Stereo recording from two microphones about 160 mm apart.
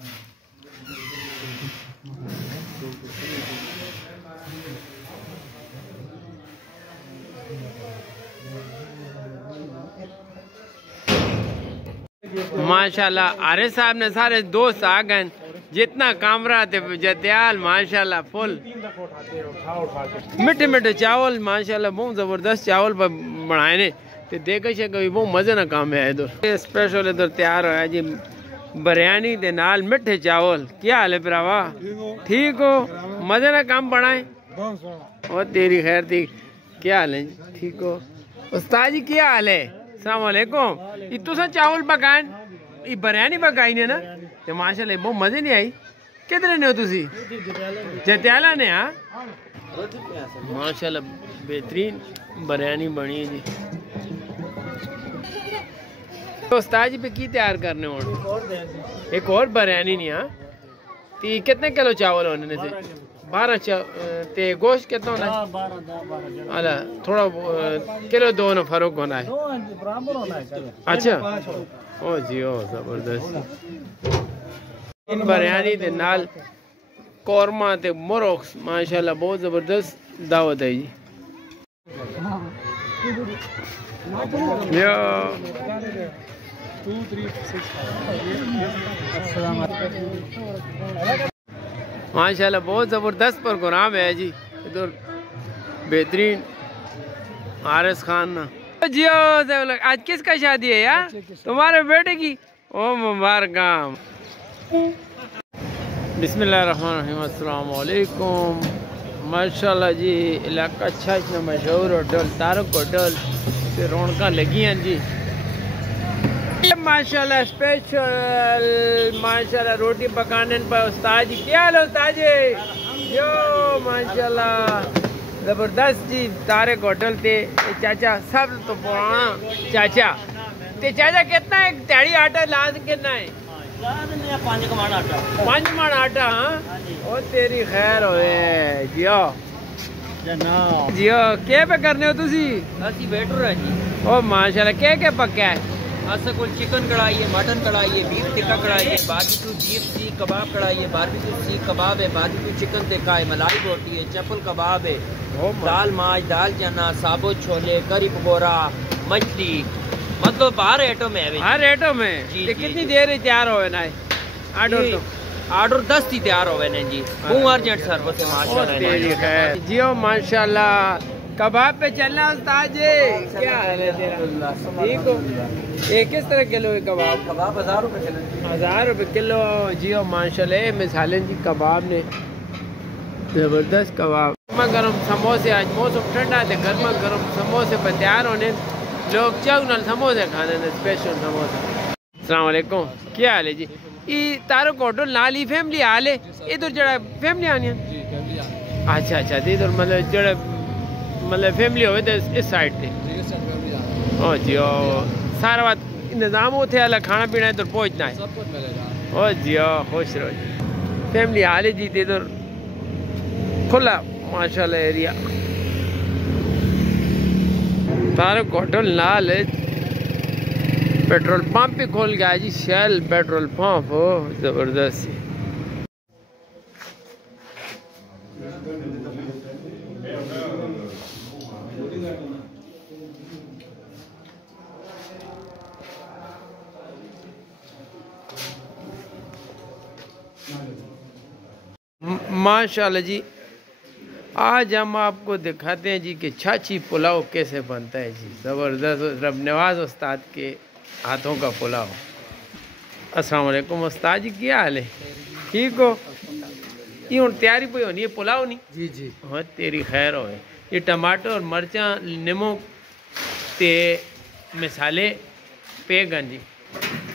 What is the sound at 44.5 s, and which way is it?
Speech, 20° right (ahead or behind).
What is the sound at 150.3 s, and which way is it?
Speech, 20° right (ahead or behind).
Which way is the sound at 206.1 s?
15° right (ahead or behind).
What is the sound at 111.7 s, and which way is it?
Speech, 5° left (ahead or behind).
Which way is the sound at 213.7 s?
20° right (ahead or behind).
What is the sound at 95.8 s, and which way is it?
A man's voice, 5° left (ahead or behind).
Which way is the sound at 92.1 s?
5° left (ahead or behind).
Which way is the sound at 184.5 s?
Centre (ahead or behind).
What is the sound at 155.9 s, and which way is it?
Speech, 15° right (ahead or behind).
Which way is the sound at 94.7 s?
10° right (ahead or behind).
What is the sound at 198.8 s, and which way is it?
Speech, 10° left (ahead or behind).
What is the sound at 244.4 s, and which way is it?
Speech, 10° right (ahead or behind).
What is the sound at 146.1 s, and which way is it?
Speech, 10° right (ahead or behind).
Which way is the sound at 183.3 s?
30° left (ahead or behind).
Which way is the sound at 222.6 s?
25° right (ahead or behind).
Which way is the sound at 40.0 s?
15° right (ahead or behind).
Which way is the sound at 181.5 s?
30° left (ahead or behind).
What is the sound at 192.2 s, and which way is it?
Speech, 5° left (ahead or behind).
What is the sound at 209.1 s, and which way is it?
Speech, 5° left (ahead or behind).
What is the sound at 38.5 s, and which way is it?
A woman's voice, 20° left (ahead or behind).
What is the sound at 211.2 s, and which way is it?
Speech, 5° right (ahead or behind).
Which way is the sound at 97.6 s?
Centre (ahead or behind).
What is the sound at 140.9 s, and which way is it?
Speech, centre (ahead or behind).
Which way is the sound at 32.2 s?
Centre (ahead or behind).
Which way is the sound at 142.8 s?
10° right (ahead or behind).